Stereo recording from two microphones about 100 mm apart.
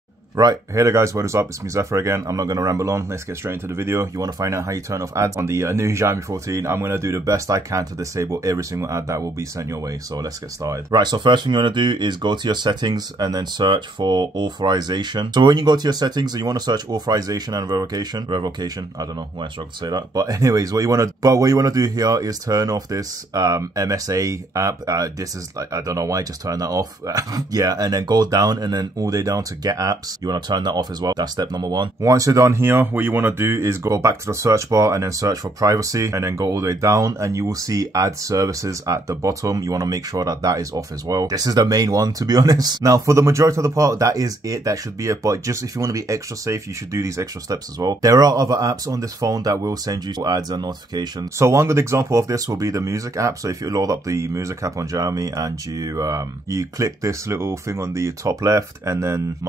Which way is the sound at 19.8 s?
40° right (ahead or behind).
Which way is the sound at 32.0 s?
35° right (ahead or behind).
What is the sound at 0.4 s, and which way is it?
Speech, 35° right (ahead or behind).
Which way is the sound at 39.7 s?
40° right (ahead or behind).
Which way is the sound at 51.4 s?
30° right (ahead or behind).